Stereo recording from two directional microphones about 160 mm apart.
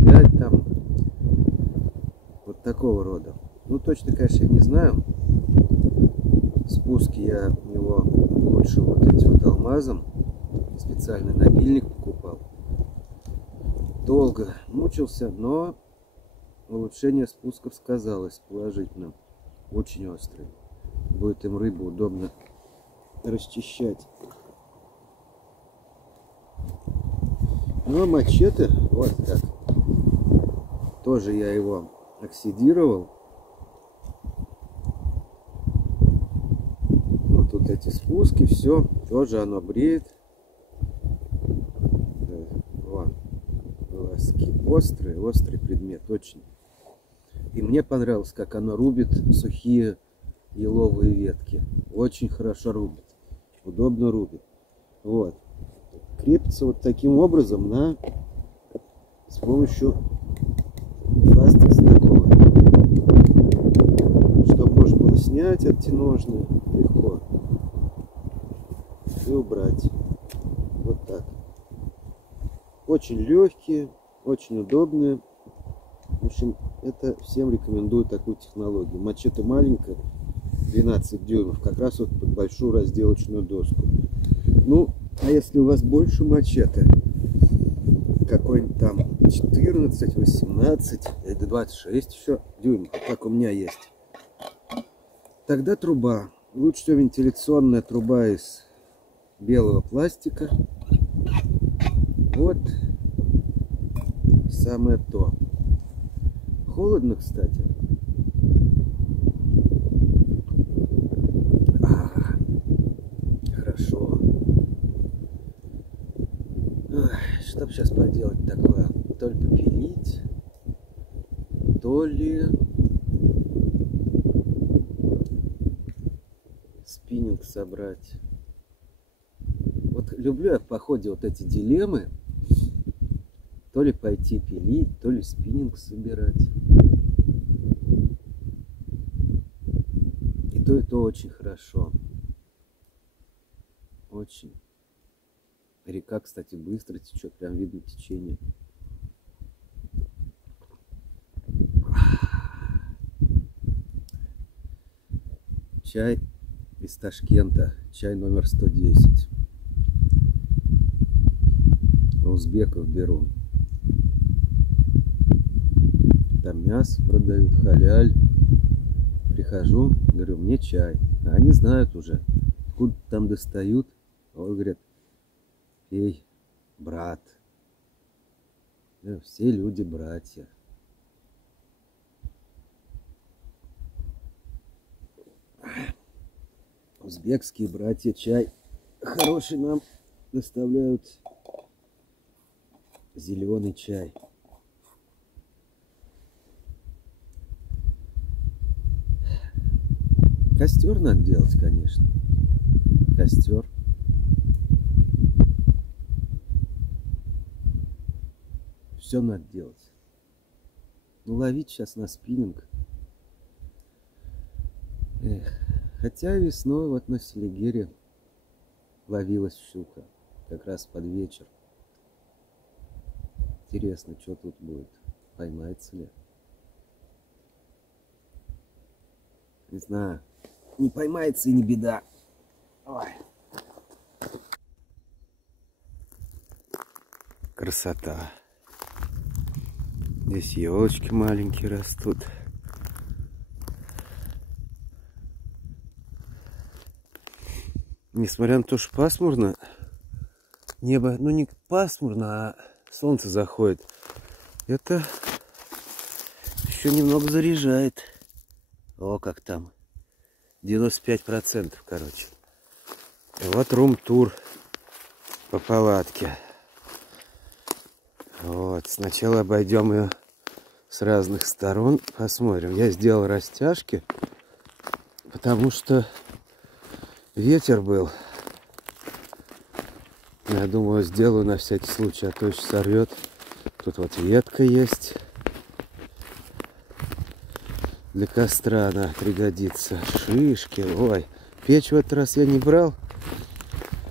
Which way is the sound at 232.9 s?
10° right (ahead or behind).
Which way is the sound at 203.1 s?
Centre (ahead or behind).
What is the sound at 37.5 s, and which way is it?
Speech, centre (ahead or behind).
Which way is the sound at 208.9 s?
Centre (ahead or behind).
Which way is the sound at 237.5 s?
15° right (ahead or behind).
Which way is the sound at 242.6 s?
15° left (ahead or behind).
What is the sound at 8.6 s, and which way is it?
Speech, centre (ahead or behind).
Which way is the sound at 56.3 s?
Centre (ahead or behind).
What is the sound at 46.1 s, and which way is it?
Speech, centre (ahead or behind).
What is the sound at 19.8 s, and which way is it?
Speech, centre (ahead or behind).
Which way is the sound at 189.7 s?
5° right (ahead or behind).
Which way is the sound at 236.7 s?
20° left (ahead or behind).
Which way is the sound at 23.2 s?
Centre (ahead or behind).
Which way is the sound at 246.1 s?
25° left (ahead or behind).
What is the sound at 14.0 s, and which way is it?
Speech, centre (ahead or behind).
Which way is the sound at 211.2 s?
Centre (ahead or behind).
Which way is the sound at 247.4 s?
15° right (ahead or behind).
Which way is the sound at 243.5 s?
5° left (ahead or behind).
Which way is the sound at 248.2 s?
15° right (ahead or behind).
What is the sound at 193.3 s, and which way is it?
Speech, 5° right (ahead or behind).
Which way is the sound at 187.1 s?
Centre (ahead or behind).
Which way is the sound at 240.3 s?
10° right (ahead or behind).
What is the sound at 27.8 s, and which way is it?
Speech, 5° left (ahead or behind).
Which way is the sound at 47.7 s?
Centre (ahead or behind).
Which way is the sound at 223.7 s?
Centre (ahead or behind).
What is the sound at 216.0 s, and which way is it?
Speech, centre (ahead or behind).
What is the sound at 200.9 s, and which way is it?
Speech, centre (ahead or behind).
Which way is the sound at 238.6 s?
5° left (ahead or behind).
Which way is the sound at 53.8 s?
5° left (ahead or behind).